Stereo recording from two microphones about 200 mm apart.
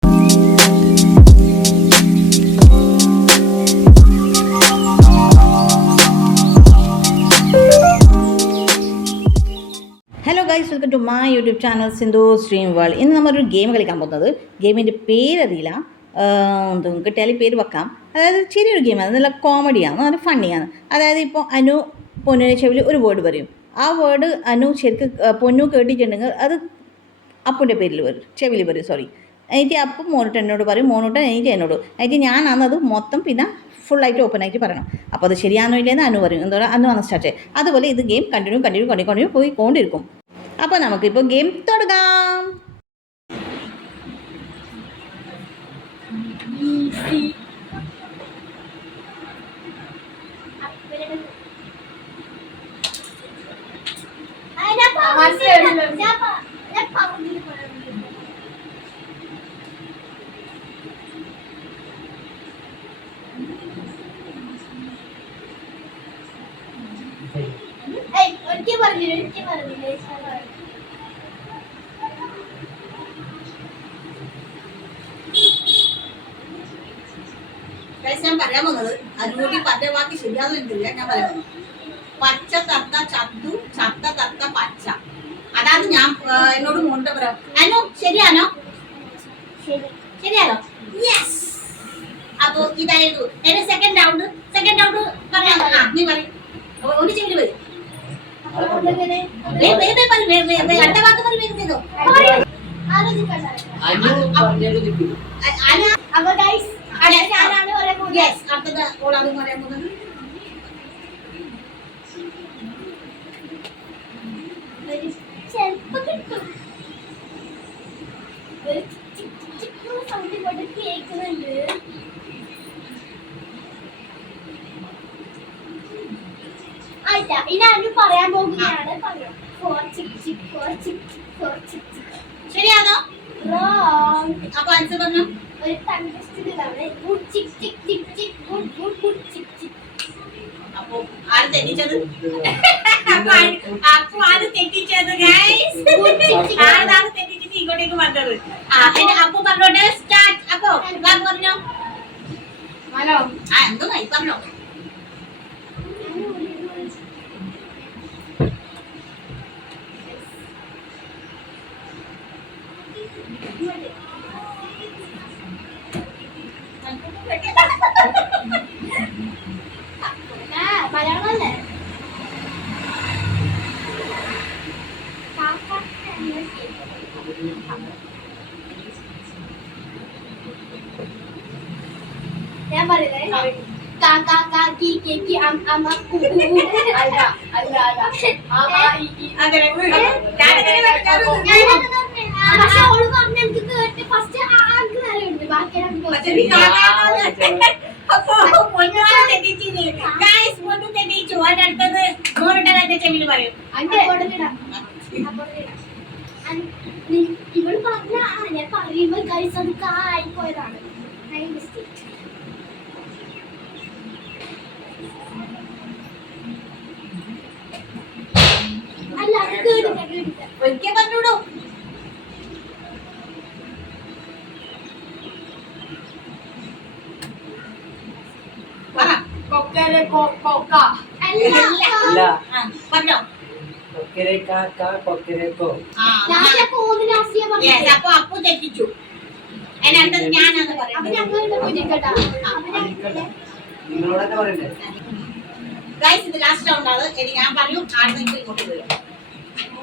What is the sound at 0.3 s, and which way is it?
Music, centre (ahead or behind).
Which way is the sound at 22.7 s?
30° left (ahead or behind).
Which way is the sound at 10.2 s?
30° left (ahead or behind).